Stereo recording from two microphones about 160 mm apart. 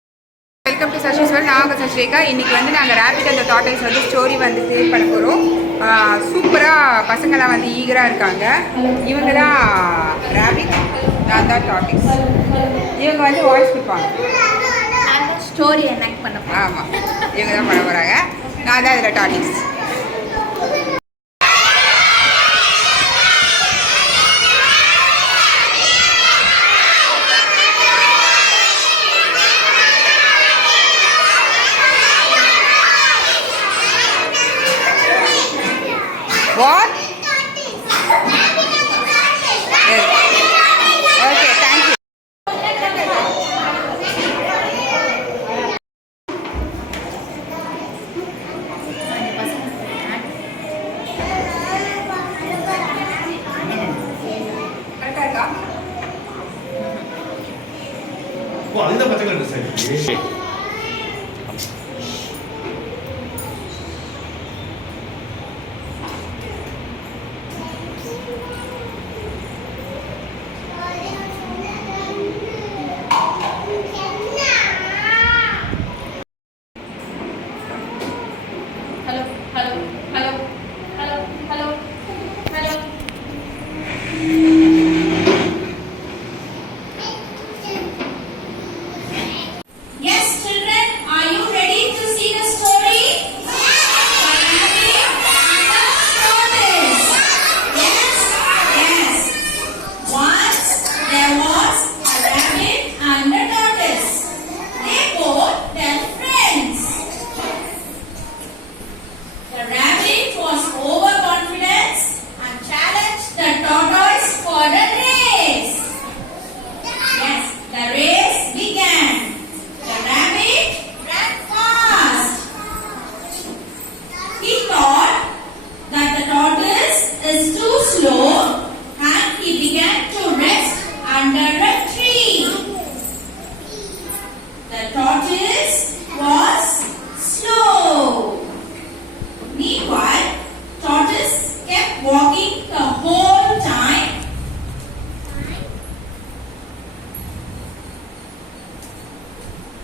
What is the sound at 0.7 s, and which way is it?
A woman's voice, centre (ahead or behind).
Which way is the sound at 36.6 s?
20° right (ahead or behind).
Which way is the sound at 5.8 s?
15° right (ahead or behind).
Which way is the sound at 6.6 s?
5° right (ahead or behind).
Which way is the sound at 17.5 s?
5° left (ahead or behind).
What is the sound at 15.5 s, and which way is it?
A woman's voice, 30° right (ahead or behind).